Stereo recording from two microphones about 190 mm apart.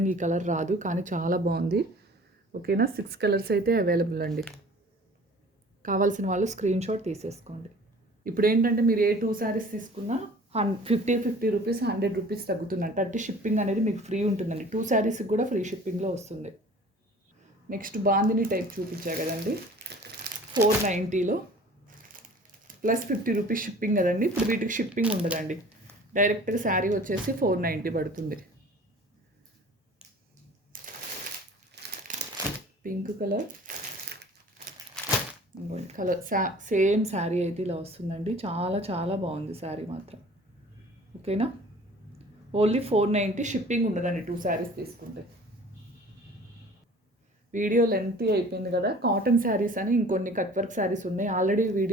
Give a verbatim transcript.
ఈ కలర్ రాదు కానీ చాలా బాగుంది. ఓకేనా, సిక్స్ కలర్స్ అయితే అవైలబుల్ అండి. కావాల్సిన వాళ్ళు స్క్రీన్ షాట్ తీసేసుకోండి. ఇప్పుడు ఏంటంటే మీరు ఏ టూ శారీస్ తీసుకున్నా హన్ fifty fifty rupees hundred rupees తగ్గుతుందంట. అంటే షిప్పింగ్ అనేది మీకు ఫ్రీ ఉంటుందండి. టూ శారీస్కి కూడా ఫ్రీ షిప్పింగ్లో వస్తుంది. నెక్స్ట్ బాందిని టైప్ చూపించా కదండి, four నైంటీలో plus fifty rupees shipping కదండి. ఇప్పుడు వీటికి షిప్పింగ్ ఉండదండి, డైరెక్ట్గా శారీ వచ్చేసి ఫోర్ నైంటీ పడుతుంది. పింక్ కలర్ కలర్ సా సేమ్ శారీ అయితే ఇలా వస్తుందండి. చాలా చాలా బాగుంది శారీ మాత్రం. ఓకేనా, ఓన్లీ ఫోర్ నైంటీ షిప్పింగ్ ఉండదండి టూ శారీస్ తీసుకుంటే. వీడియో లెంత్ అయిపోయింది కదా. కాటన్ శారీస్ అని ఇంకొన్ని కట్ వర్క్ శారీస్ ఉన్నాయి ఆల్రెడీ వీడియో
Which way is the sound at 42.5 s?
30° right (ahead or behind).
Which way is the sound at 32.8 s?
50° right (ahead or behind).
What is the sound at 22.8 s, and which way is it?
Speech, 45° right (ahead or behind).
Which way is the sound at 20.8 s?
40° right (ahead or behind).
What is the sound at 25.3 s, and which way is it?
Speech, 40° right (ahead or behind).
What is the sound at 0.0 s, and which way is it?
Speech, 40° right (ahead or behind).